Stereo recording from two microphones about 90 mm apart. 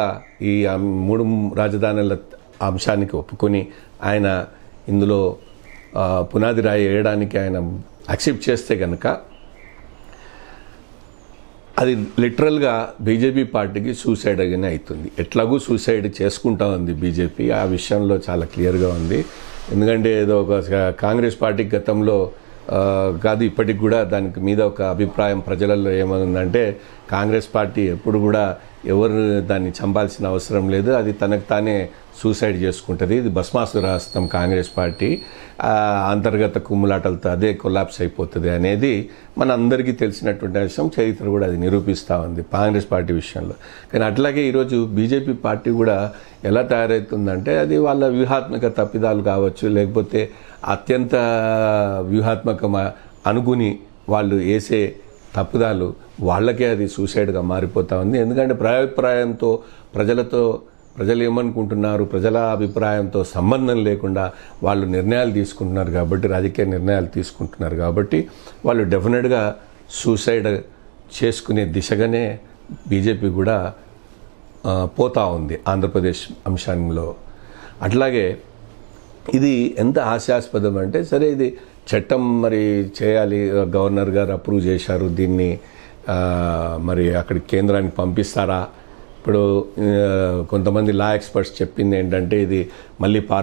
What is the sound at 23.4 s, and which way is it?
Speech, 15° right (ahead or behind).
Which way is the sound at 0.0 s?
15° right (ahead or behind).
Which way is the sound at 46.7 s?
15° right (ahead or behind).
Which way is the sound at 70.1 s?
15° right (ahead or behind).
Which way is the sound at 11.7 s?
15° right (ahead or behind).